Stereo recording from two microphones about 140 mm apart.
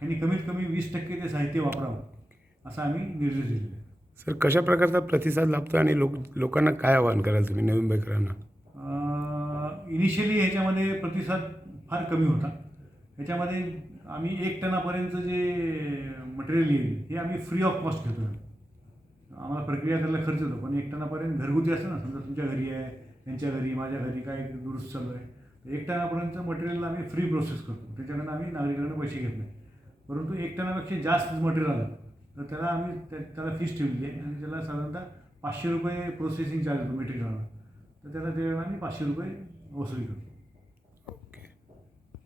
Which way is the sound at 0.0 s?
15° right (ahead or behind).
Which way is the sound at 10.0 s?
10° right (ahead or behind).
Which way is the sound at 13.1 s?
15° right (ahead or behind).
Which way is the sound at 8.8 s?
15° right (ahead or behind).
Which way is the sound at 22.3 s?
20° right (ahead or behind).